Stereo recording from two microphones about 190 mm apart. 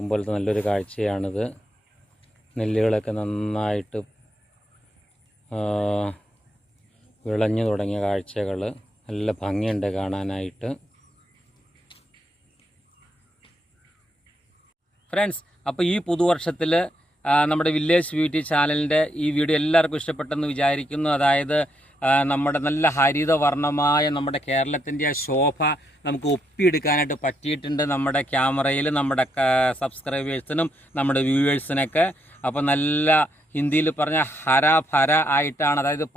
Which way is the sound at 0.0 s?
5° left (ahead or behind).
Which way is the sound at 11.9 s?
25° left (ahead or behind).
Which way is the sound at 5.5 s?
5° left (ahead or behind).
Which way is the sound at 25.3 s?
60° left (ahead or behind).